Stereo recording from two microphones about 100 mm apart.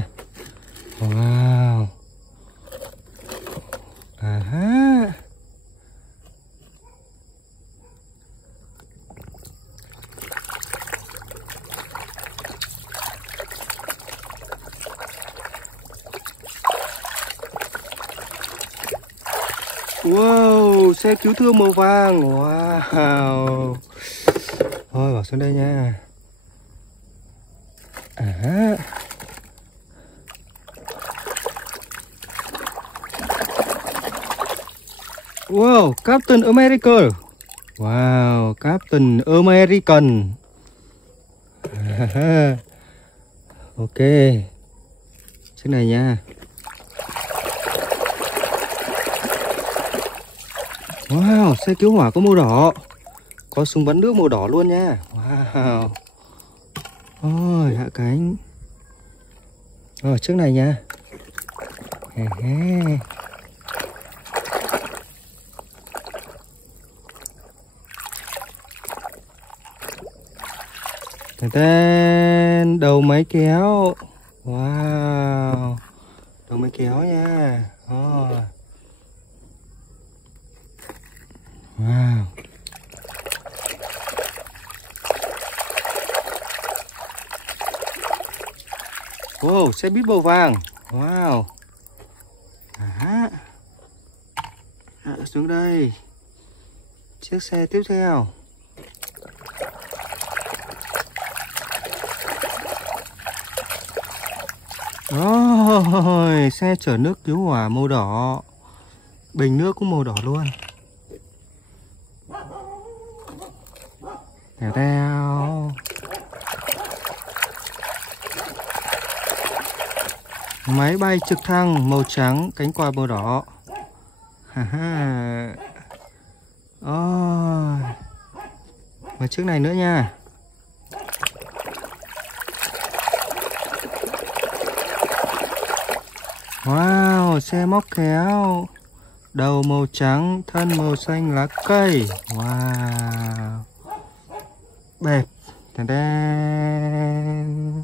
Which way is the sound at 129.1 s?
10° left (ahead or behind).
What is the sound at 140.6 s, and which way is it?
Speech, 25° left (ahead or behind).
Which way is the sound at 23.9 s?
5° left (ahead or behind).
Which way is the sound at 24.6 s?
10° left (ahead or behind).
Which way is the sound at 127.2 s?
25° left (ahead or behind).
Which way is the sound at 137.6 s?
20° left (ahead or behind).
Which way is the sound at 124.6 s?
40° left (ahead or behind).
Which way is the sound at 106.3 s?
45° left (ahead or behind).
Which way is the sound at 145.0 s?
40° left (ahead or behind).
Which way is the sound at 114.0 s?
15° right (ahead or behind).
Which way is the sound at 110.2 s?
15° left (ahead or behind).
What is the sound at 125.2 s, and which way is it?
Speech, 40° left (ahead or behind).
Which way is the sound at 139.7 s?
45° left (ahead or behind).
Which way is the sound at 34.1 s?
10° left (ahead or behind).